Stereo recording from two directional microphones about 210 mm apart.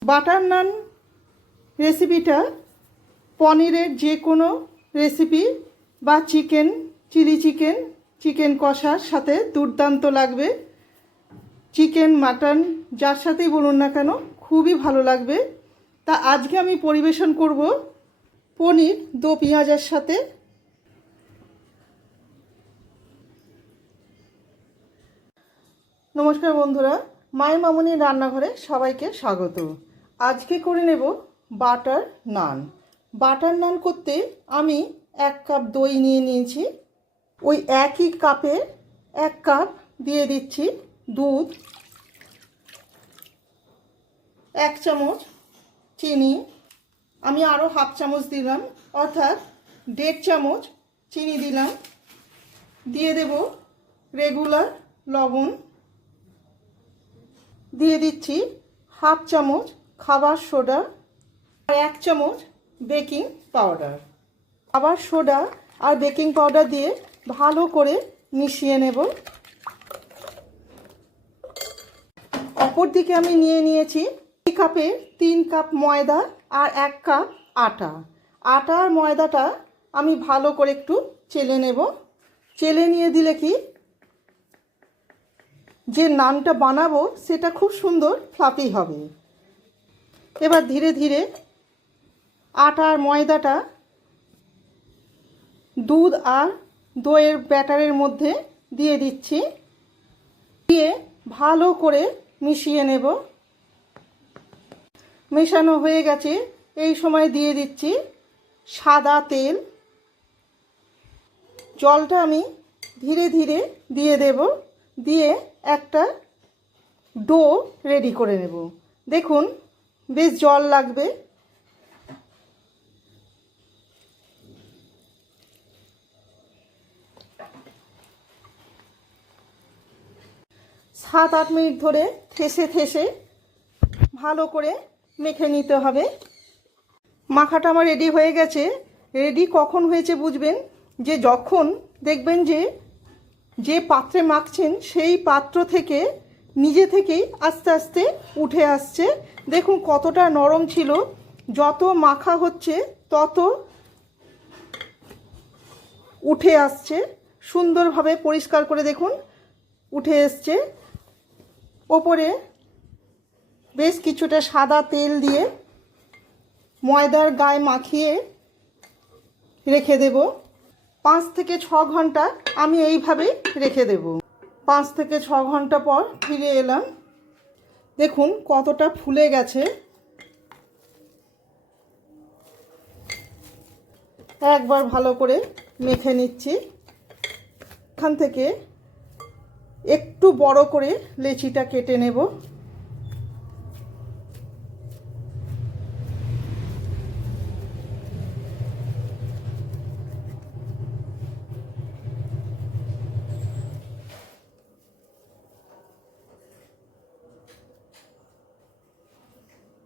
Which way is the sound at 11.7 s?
Centre (ahead or behind).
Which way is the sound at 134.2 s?
Centre (ahead or behind).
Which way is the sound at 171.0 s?
15° left (ahead or behind).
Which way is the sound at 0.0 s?
Centre (ahead or behind).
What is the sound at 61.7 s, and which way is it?
A woman's voice, 30° right (ahead or behind).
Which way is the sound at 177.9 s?
30° right (ahead or behind).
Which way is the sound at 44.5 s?
35° right (ahead or behind).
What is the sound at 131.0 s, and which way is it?
A woman's voice, 15° right (ahead or behind).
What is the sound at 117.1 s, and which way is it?
A woman's voice, 5° right (ahead or behind).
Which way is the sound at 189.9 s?
10° right (ahead or behind).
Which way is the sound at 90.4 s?
Centre (ahead or behind).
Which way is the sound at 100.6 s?
5° right (ahead or behind).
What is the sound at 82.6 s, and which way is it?
Speech, 10° right (ahead or behind).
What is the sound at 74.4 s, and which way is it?
A woman's voice, 15° right (ahead or behind).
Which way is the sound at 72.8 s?
10° left (ahead or behind).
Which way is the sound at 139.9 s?
Centre (ahead or behind).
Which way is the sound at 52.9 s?
35° right (ahead or behind).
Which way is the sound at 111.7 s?
25° right (ahead or behind).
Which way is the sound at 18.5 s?
20° right (ahead or behind).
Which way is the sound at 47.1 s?
40° right (ahead or behind).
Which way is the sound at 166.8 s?
20° right (ahead or behind).